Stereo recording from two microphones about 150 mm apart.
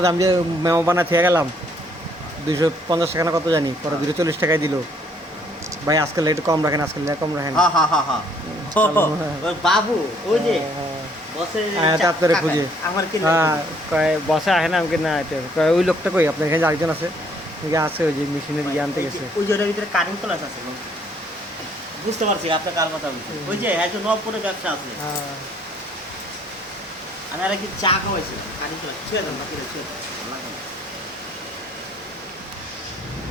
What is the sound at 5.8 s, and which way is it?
Speech, 25° right (ahead or behind).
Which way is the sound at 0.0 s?
20° right (ahead or behind).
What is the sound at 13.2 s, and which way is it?
Speech, 20° right (ahead or behind).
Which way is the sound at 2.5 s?
20° right (ahead or behind).